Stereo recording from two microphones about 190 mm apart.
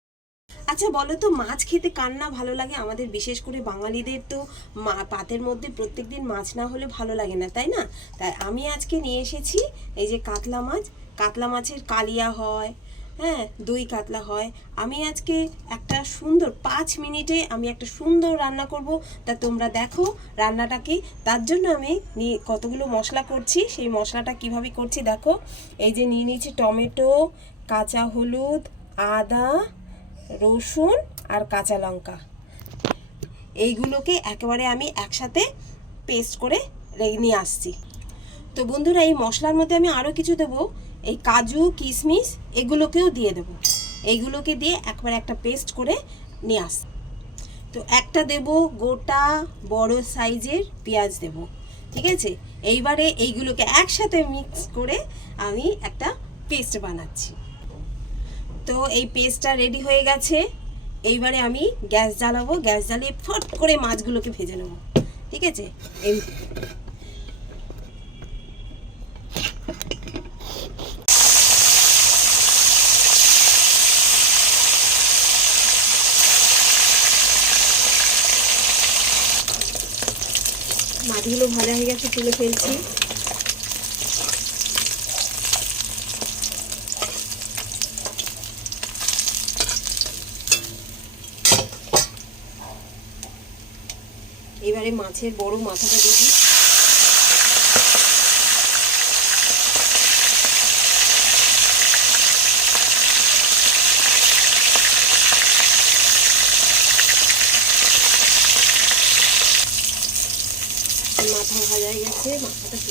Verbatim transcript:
আচ্ছা বলো তো, মাছ খেতে কার না ভালো লাগে? আমাদের বিশেষ করে বাঙালিদের তো মা পাতের মধ্যে প্রত্যেকদিন মাছ না হলে ভালো লাগে না, তাই না? তাই আমি আজকে নিয়ে এসেছি এই যে কাতলা মাছ। কাতলা মাছের কালিয়া হয়, হ্যাঁ, দই কাতলা হয়। আমি আজকে একটা সুন্দর পাঁচ মিনিটে আমি একটা সুন্দর রান্না করব, তা তোমরা দেখো রান্নাটাকে। তার জন্য আমি নিয়ে কতগুলো মশলা করছি, সেই মশলাটা কিভাবে করছি দেখো। এই যে নিয়ে নিয়েছি টমেটো, কাঁচা হলুদ, আদা, রসুন আর কাঁচা লঙ্কা। এইগুলোকে একেবারে আমি একসাথে পেস্ট করে নিয়ে আসছি। তো বন্ধুরা, এই মশলার মধ্যে আমি আরও কিছু দেবো, এই কাজু কিশমিশ এগুলোকেও দিয়ে দেবো। এইগুলোকে দিয়ে একবারে একটা পেস্ট করে নিয়ে আসছি। তো একটা দেব গোটা বড় সাইজের পেঁয়াজ দেব, ঠিক আছে? এইবারে এইগুলোকে একসাথে মিক্স করে আমি একটা পেস্ট বানাচ্ছি। তো এই পেস্টটা রেডি হয়ে গেছে। এইবারে আমি গ্যাস জ্বালাবো, গ্যাস জ্বালিয়ে ফট করে মাছগুলোকে ভেজে নেব, ঠিক আছে? এই মাছগুলো ভাজা হয়ে গেছে, তুলে ফেলছি। এবারে মাছের বড় মাথাটা দিই। মাথা ভাজা হয়ে গেছে, মাথাটা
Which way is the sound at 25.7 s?
65° left (ahead or behind).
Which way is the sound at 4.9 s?
25° left (ahead or behind).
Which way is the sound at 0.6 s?
25° left (ahead or behind).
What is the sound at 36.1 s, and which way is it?
A woman's voice, 25° left (ahead or behind).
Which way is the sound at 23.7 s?
25° left (ahead or behind).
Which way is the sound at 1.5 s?
25° left (ahead or behind).